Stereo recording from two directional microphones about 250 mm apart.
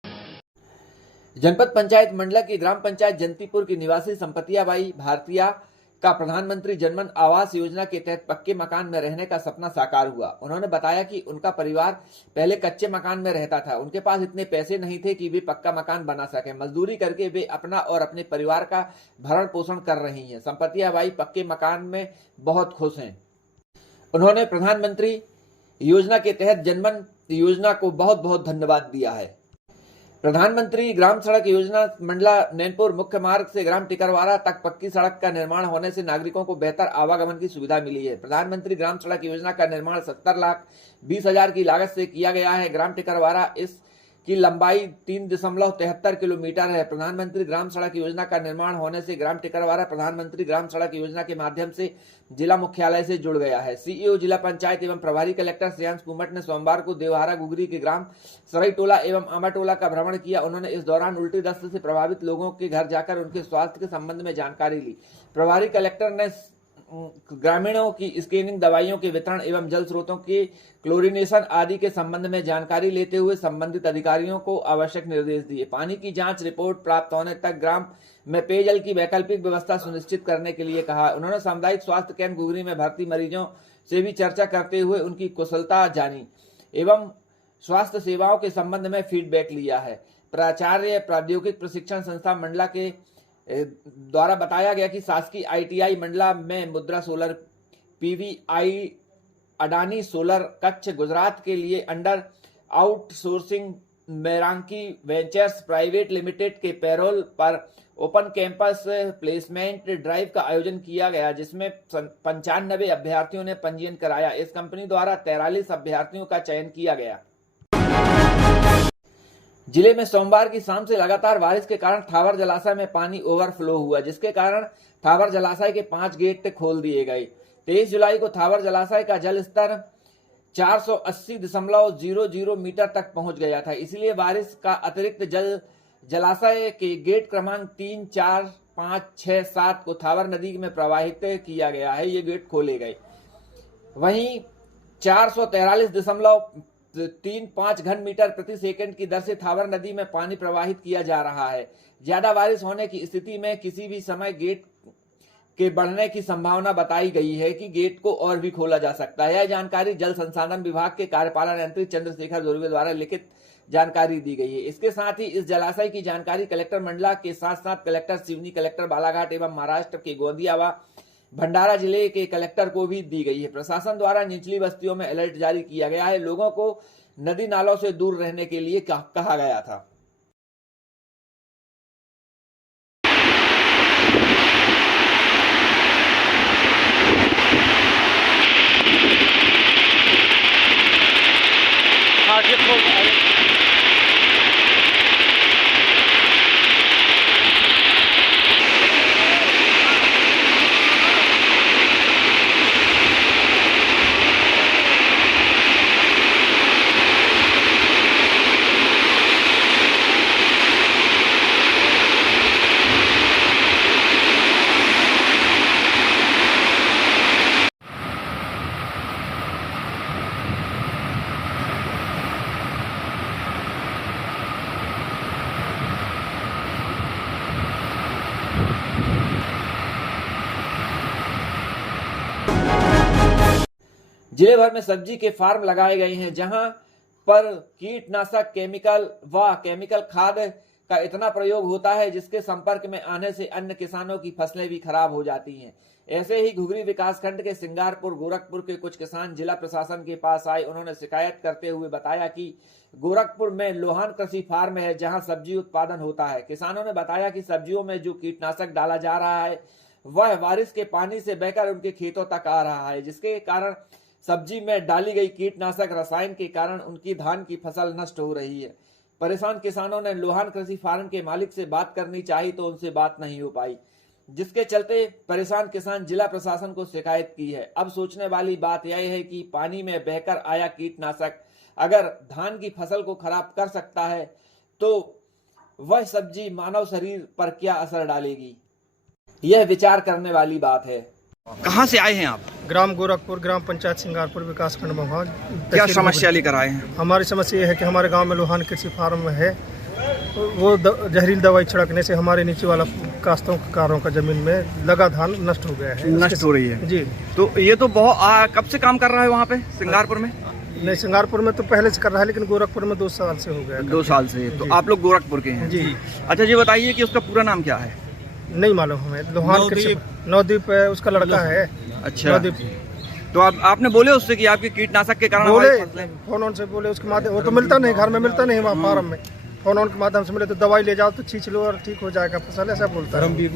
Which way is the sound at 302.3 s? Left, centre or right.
Centre.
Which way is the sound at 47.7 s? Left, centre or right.
Left.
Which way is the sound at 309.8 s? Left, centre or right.
Centre.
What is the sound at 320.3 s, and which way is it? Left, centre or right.
Speech, centre.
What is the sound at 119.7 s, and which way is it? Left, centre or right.
A man's voice, left.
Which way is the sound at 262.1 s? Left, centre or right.
Left.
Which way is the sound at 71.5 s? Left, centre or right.
Left.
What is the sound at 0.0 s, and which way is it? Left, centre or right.
Music, centre.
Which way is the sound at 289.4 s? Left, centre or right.
Left.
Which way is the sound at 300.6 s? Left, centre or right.
Centre.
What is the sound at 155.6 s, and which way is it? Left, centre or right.
Speech, left.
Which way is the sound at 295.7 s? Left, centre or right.
Centre.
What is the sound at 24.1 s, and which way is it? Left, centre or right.
Speech, left.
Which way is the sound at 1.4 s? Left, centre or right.
Left.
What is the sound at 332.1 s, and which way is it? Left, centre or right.
Speech, centre.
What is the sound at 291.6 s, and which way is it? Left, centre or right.
A man's voice, centre.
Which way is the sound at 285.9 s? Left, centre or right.
Left.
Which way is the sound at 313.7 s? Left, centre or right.
Centre.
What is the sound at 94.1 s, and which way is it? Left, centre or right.
Speech, left.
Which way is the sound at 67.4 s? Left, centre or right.
Left.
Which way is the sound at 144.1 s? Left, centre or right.
Left.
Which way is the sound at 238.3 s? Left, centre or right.
Left.